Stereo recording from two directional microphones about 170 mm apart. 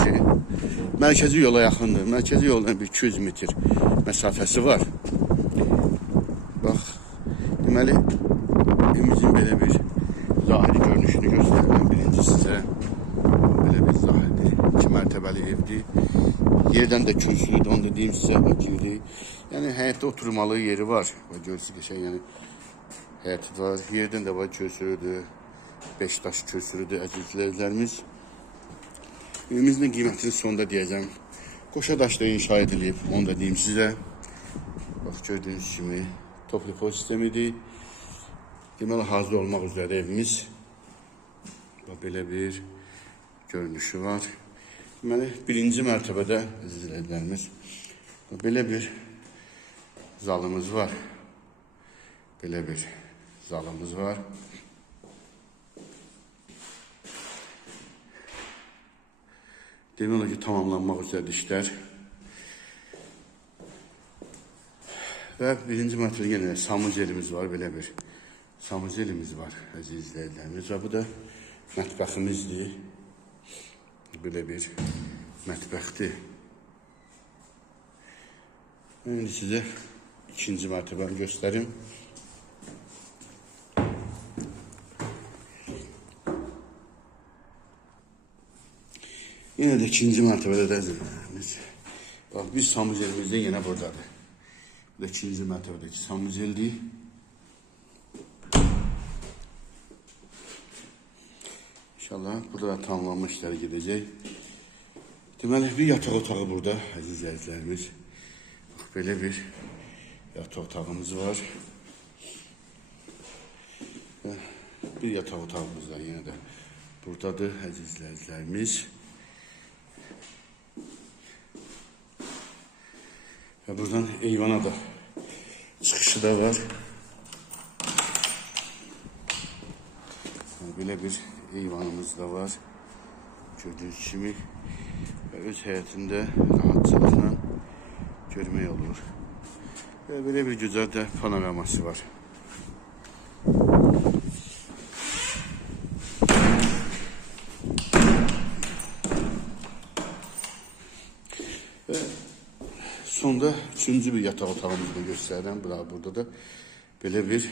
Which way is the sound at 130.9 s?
20° left (ahead or behind).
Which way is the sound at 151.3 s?
30° left (ahead or behind).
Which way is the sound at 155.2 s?
25° left (ahead or behind).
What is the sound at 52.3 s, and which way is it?
Speech, 30° left (ahead or behind).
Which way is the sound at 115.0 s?
40° left (ahead or behind).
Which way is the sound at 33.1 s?
55° left (ahead or behind).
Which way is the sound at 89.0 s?
40° left (ahead or behind).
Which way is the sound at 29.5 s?
60° left (ahead or behind).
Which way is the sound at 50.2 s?
25° left (ahead or behind).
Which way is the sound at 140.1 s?
20° left (ahead or behind).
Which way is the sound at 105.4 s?
35° left (ahead or behind).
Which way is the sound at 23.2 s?
25° left (ahead or behind).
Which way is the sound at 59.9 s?
30° left (ahead or behind).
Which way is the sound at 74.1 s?
20° left (ahead or behind).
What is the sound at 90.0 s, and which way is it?
A man's voice, 55° left (ahead or behind).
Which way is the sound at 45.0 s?
35° left (ahead or behind).